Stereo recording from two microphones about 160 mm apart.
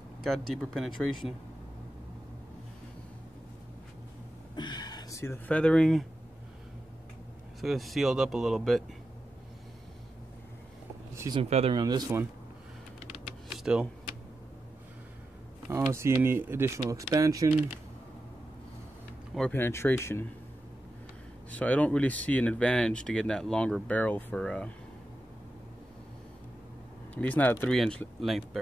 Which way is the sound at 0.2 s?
Centre (ahead or behind).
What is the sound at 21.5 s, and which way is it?
Speech, 10° left (ahead or behind).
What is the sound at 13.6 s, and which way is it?
Vehicle, 5° right (ahead or behind).